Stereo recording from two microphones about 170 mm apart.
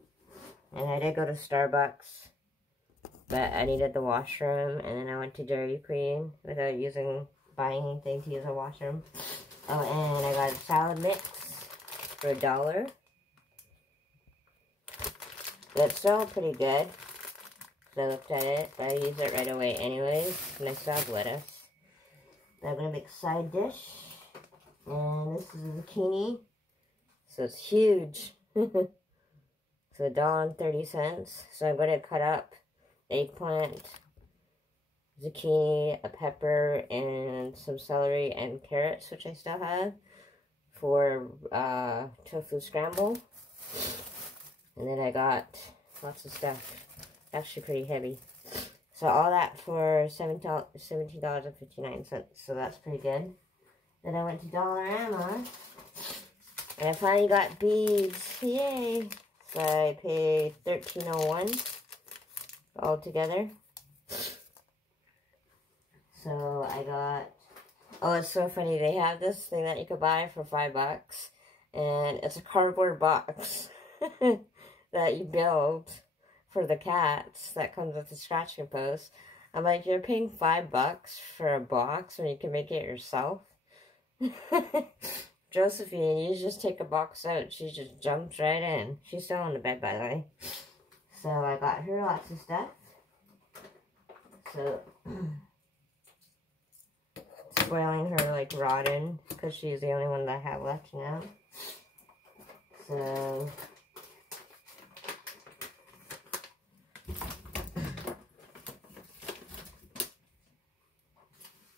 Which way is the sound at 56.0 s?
5° left (ahead or behind).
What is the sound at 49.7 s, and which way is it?
Speech, 20° right (ahead or behind).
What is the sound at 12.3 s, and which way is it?
Speech, 25° right (ahead or behind).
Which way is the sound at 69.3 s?
25° right (ahead or behind).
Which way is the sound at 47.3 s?
20° right (ahead or behind).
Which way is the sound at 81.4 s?
20° right (ahead or behind).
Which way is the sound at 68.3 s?
15° right (ahead or behind).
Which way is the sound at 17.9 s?
25° right (ahead or behind).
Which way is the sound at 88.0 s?
25° right (ahead or behind).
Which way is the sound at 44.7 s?
20° right (ahead or behind).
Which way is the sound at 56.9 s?
25° right (ahead or behind).